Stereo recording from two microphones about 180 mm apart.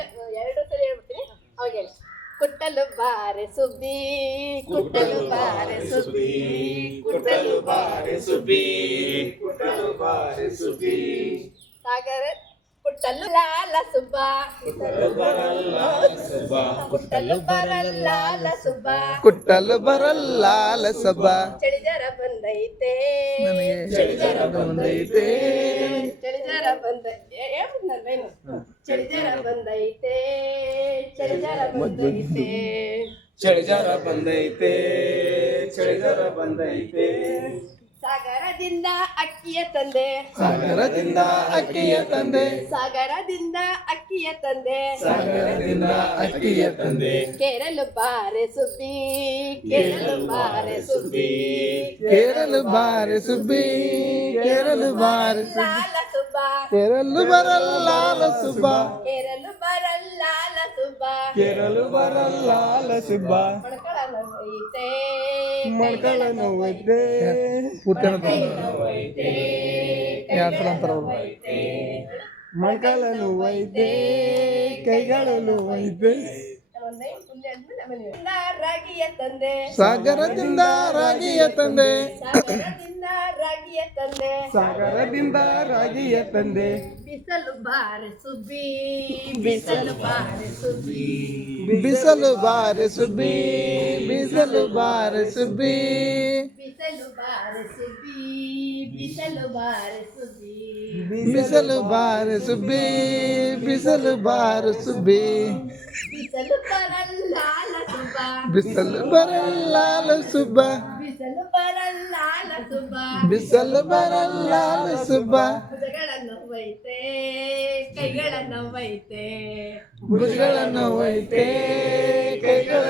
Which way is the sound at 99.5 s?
50° right (ahead or behind).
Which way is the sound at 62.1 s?
65° right (ahead or behind).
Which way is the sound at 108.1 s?
Centre (ahead or behind).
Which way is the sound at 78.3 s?
5° right (ahead or behind).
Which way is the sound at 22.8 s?
40° left (ahead or behind).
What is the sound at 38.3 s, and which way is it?
Mantra, 60° right (ahead or behind).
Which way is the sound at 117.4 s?
Centre (ahead or behind).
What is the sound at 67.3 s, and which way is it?
Speech, 50° right (ahead or behind).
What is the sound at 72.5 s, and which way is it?
Speech, 55° right (ahead or behind).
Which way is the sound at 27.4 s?
35° right (ahead or behind).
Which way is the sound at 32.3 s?
50° left (ahead or behind).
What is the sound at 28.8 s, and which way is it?
A woman's voice, 75° right (ahead or behind).